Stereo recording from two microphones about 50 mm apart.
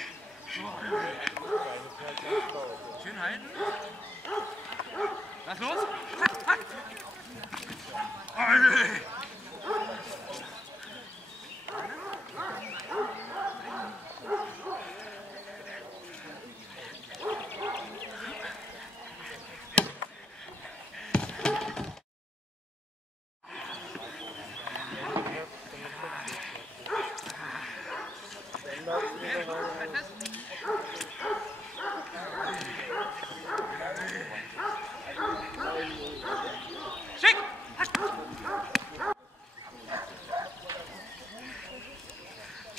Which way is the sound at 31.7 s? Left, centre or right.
Left.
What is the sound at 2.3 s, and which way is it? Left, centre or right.
Speech, centre.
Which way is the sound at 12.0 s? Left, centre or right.
Right.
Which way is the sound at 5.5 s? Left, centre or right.
Centre.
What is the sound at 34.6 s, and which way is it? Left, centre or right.
Bow-wow, centre.